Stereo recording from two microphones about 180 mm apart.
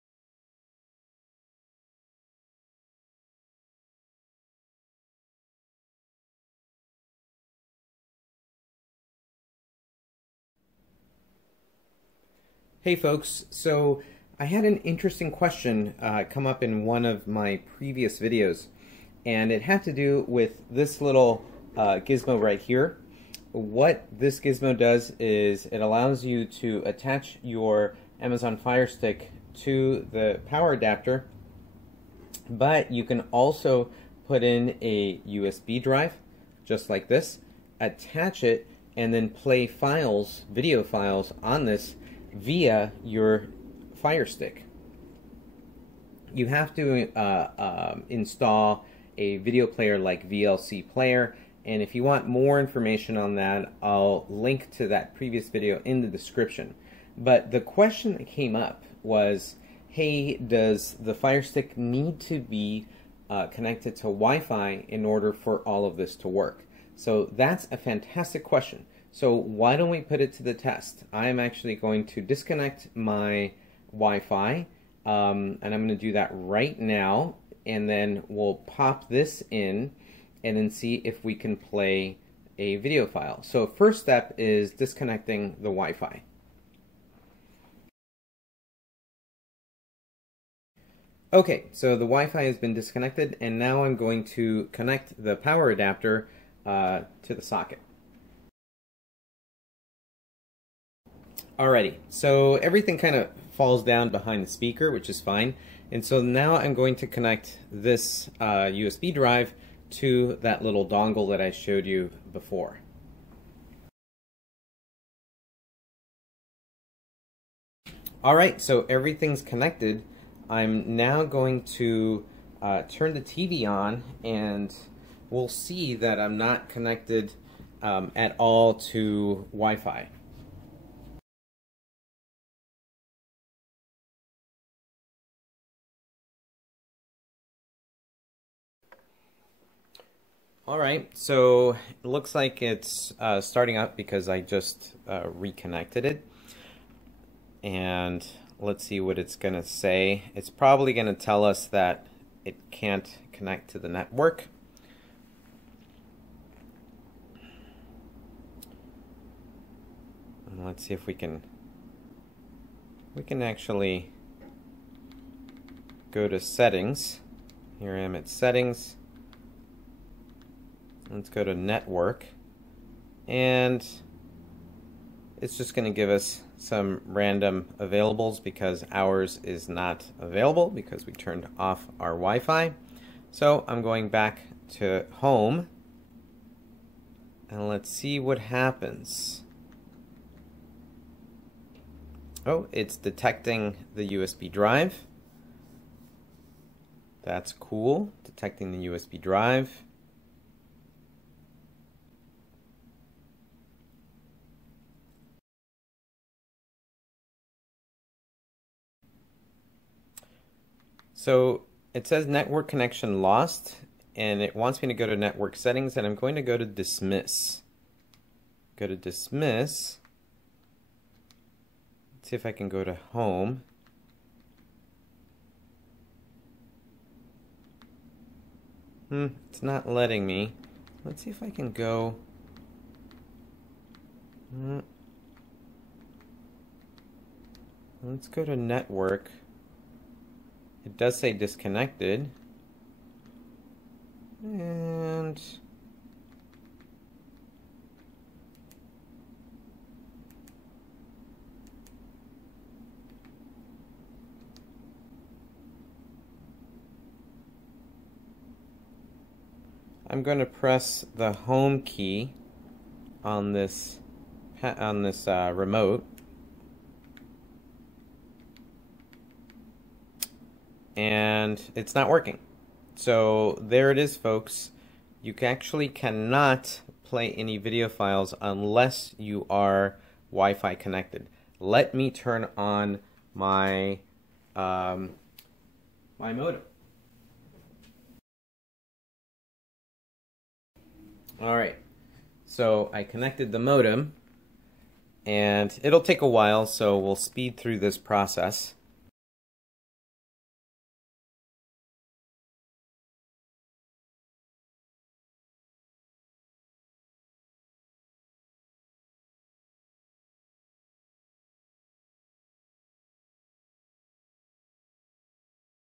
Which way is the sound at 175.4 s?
Centre (ahead or behind).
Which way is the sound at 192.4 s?
Centre (ahead or behind).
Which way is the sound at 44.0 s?
45° left (ahead or behind).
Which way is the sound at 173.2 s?
Centre (ahead or behind).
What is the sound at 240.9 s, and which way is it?
Speech, 5° right (ahead or behind).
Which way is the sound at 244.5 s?
5° right (ahead or behind).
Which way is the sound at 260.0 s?
10° right (ahead or behind).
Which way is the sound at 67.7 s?
50° left (ahead or behind).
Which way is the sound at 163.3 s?
Centre (ahead or behind).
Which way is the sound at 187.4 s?
Centre (ahead or behind).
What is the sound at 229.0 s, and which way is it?
Speech, centre (ahead or behind).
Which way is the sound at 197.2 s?
5° right (ahead or behind).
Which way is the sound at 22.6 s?
40° left (ahead or behind).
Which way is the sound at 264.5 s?
5° right (ahead or behind).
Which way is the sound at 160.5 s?
5° right (ahead or behind).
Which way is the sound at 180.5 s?
5° right (ahead or behind).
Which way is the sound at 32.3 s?
30° left (ahead or behind).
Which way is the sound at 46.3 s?
50° left (ahead or behind).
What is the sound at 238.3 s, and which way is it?
Speech, 5° right (ahead or behind).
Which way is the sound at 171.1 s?
Centre (ahead or behind).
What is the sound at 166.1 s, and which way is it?
Speech, centre (ahead or behind).